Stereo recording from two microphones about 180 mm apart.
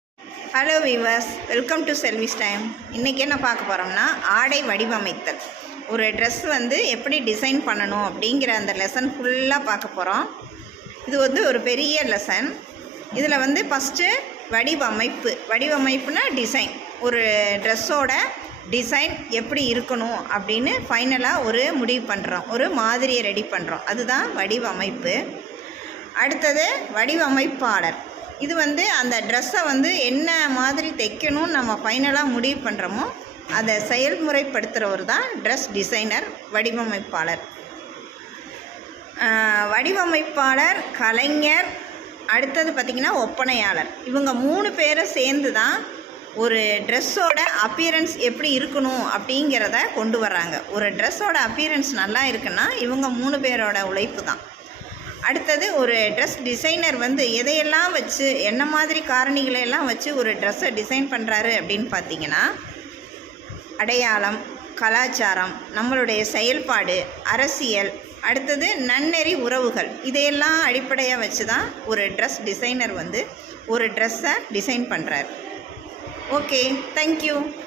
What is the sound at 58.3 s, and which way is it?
A woman's voice, 15° left (ahead or behind).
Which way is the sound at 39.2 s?
10° left (ahead or behind).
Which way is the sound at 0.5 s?
10° left (ahead or behind).